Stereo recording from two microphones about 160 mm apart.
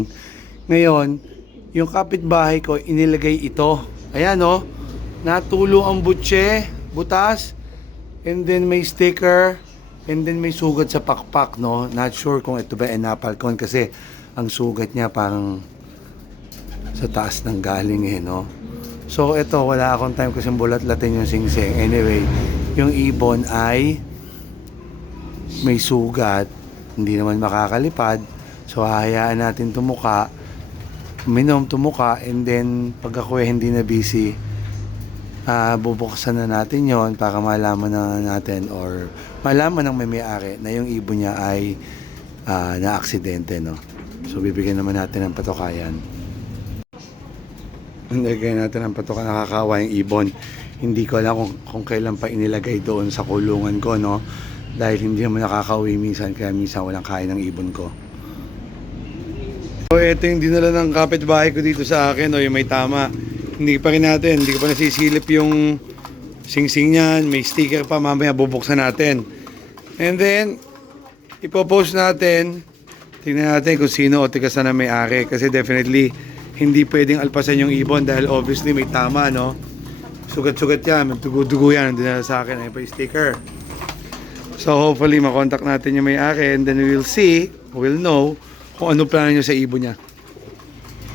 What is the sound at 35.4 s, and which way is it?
Speech, 20° left (ahead or behind).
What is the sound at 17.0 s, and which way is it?
A man's voice, 15° left (ahead or behind).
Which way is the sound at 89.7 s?
25° left (ahead or behind).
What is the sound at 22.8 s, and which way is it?
Speech, 15° left (ahead or behind).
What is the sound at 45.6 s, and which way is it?
Speech, 25° left (ahead or behind).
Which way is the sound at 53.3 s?
15° left (ahead or behind).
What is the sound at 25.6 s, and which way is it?
Speech, 15° left (ahead or behind).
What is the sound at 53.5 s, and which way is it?
Speech, centre (ahead or behind).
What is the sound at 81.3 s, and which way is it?
Speech, centre (ahead or behind).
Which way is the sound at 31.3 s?
15° left (ahead or behind).